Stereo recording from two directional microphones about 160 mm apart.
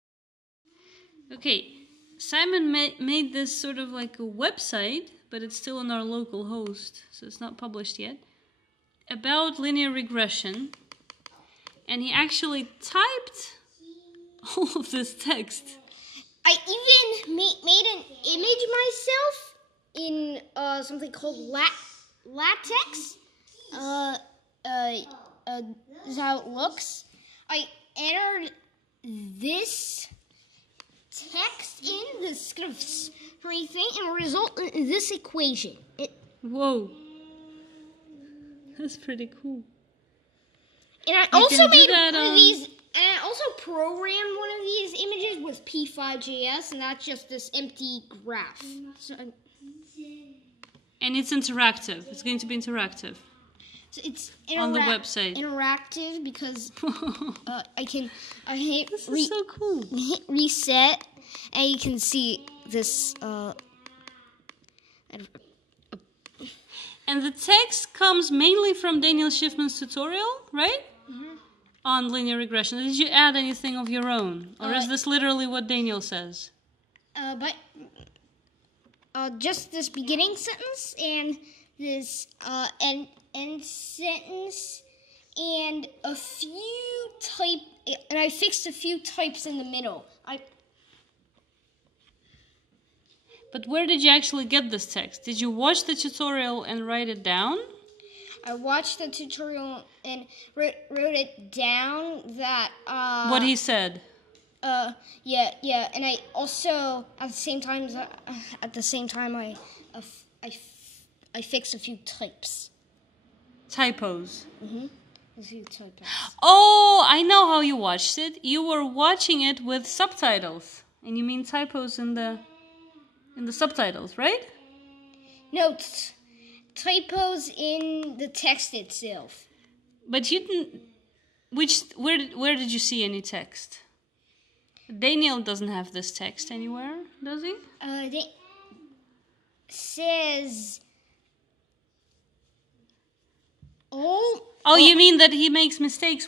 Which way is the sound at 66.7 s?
10° right (ahead or behind).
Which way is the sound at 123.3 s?
15° left (ahead or behind).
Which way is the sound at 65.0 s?
30° left (ahead or behind).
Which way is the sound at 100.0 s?
35° left (ahead or behind).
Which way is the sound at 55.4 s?
25° left (ahead or behind).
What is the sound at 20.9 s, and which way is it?
A child's voice, 25° left (ahead or behind).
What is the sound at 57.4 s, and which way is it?
A woman's voice, 35° left (ahead or behind).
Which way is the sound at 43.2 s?
30° left (ahead or behind).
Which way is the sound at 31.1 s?
20° left (ahead or behind).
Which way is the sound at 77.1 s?
45° left (ahead or behind).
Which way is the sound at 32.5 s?
45° left (ahead or behind).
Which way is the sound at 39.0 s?
10° right (ahead or behind).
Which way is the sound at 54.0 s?
45° left (ahead or behind).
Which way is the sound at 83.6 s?
35° left (ahead or behind).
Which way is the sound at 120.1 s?
10° left (ahead or behind).